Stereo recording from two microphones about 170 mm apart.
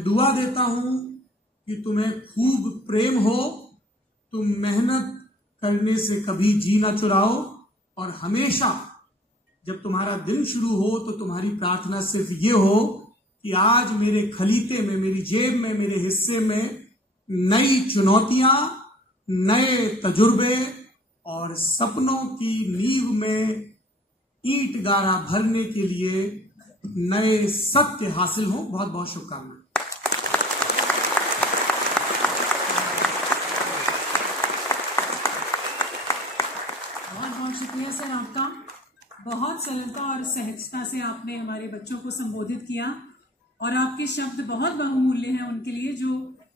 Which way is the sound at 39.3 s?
40° left (ahead or behind).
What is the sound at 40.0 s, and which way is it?
A woman's voice, 50° left (ahead or behind).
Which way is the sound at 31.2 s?
5° left (ahead or behind).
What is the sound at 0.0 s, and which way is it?
A man's voice, 35° left (ahead or behind).